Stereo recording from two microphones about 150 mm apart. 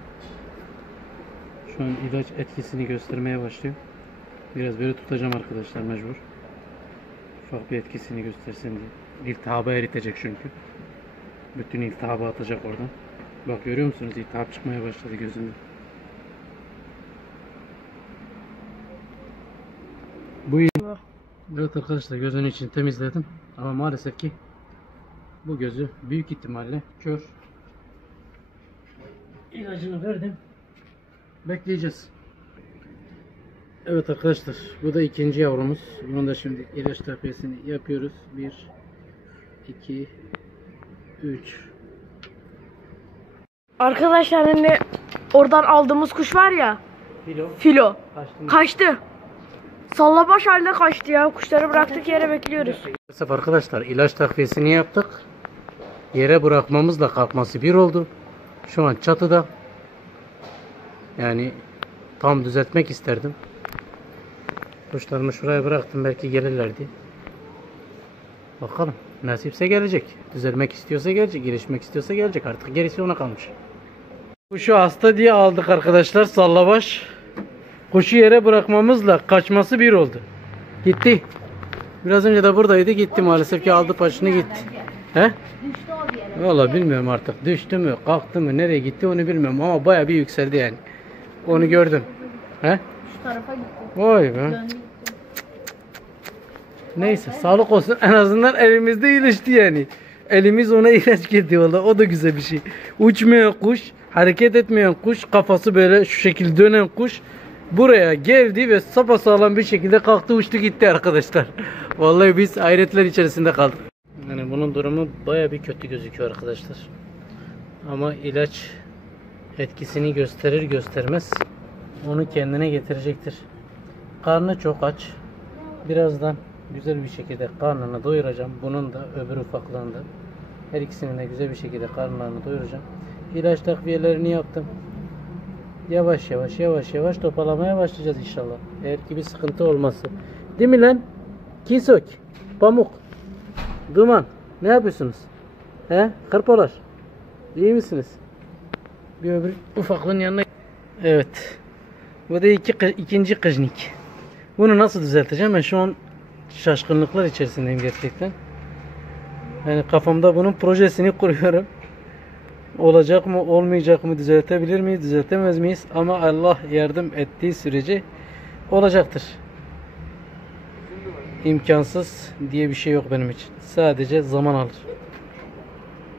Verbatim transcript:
Şu an ilaç etkisini göstermeye başlıyor. Biraz böyle tutacağım arkadaşlar, mecbur. Ufak bir etkisini göstersin diye. İltihabı eritecek çünkü. Bütün iltihabı atacak oradan. Bak görüyor musunuz? İltihap çıkmaya başladı gözümde. Bu Evet arkadaşlar, gözün için temizledim. Ama maalesef ki bu gözü büyük ihtimalle kör. İlacını verdim. Bekleyeceğiz. Evet arkadaşlar, bu da ikinci yavrumuz. Bunun da şimdi ilaç takviyesini yapıyoruz. bir, iki, üç. Arkadaşlar hani oradan aldığımız kuş var ya. Filo. Filo. Kaçtı. Kaçtı. Sallabaş halde kaçtı ya. Kuşları bıraktık, yere bekliyoruz. Arkadaşlar ilaç takviyesini yaptık. Yere bırakmamızla kalkması bir oldu. Şu an çatıda. Yani tam düzeltmek isterdim. Kuşlarımı şuraya bıraktım, belki gelirlerdi. Bakalım, nasipse gelecek. Düzelmek istiyorsa gelecek, gelişmek istiyorsa gelecek. Artık gerisi ona kalmış. Kuşu hasta diye aldık arkadaşlar, sallabaş. Kuşu yere bırakmamızla kaçması bir oldu. Gitti. Biraz önce de buradaydı, gitti maalesef ki, aldı başını gitti. He? Vallahi bilmiyorum artık. Düştü mü, kalktı mı, nereye gitti onu bilmiyorum ama bayağı bir yükseldi yani. Onu gördüm. He? Şu tarafa gitti. Vay be. Neyse, sağlık olsun. En azından elimizde iyileşti yani. Elimiz ona ilaç girdi valla. O da güzel bir şey. Uçmayan kuş, hareket etmeyen kuş, kafası böyle şu şekilde dönen kuş buraya geldi ve sapasağlam bir şekilde kalktı, uçtu gitti arkadaşlar. Vallahi biz hayretler içerisinde kaldık. Yani bunun durumu baya bir kötü gözüküyor arkadaşlar. Ama ilaç etkisini gösterir göstermez onu kendine getirecektir. Karnı çok aç. Birazdan güzel bir şekilde karnını doyuracağım. Bunun da öbür ufaklığında. Her ikisinin de güzel bir şekilde karnlarını doyuracağım. İlaç takviyelerini yaptım. Yavaş yavaş yavaş yavaş toparlamaya başlayacağız inşallah. Eğer ki bir sıkıntı olması. Değil mi lan? Kisok, Pamuk, Duman. Ne yapıyorsunuz? He? Kırpolar. İyi misiniz? Bir öbür ufaklığın yanına. Evet. Bu da iki, ikinci kıjnik. Bunu nasıl düzelteceğim? Ben şu an şaşkınlıklar içerisindeyim gerçekten. Yani kafamda bunun projesini kuruyorum. Olacak mı, olmayacak mı, düzeltebilir miyiz, düzeltemez miyiz? Ama Allah yardım ettiği sürece olacaktır. İmkansız diye bir şey yok benim için. Sadece zaman alır.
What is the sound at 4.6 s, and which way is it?
Speech, 75° left (ahead or behind).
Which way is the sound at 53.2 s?
20° right (ahead or behind).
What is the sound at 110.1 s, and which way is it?
Speech, 25° left (ahead or behind).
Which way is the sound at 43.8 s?
5° right (ahead or behind).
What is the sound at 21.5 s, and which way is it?
Speech, 25° left (ahead or behind).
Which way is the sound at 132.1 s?
15° right (ahead or behind).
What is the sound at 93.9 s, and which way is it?
Speech, 10° left (ahead or behind).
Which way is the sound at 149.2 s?
25° right (ahead or behind).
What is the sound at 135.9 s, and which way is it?
Speech, 20° right (ahead or behind).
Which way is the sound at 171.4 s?
Centre (ahead or behind).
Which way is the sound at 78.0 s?
15° left (ahead or behind).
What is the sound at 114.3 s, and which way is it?
A man's voice, centre (ahead or behind).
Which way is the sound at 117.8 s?
Centre (ahead or behind).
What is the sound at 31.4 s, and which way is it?
Speech, 25° left (ahead or behind).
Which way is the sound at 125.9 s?
25° right (ahead or behind).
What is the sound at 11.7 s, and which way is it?
Speech, 75° left (ahead or behind).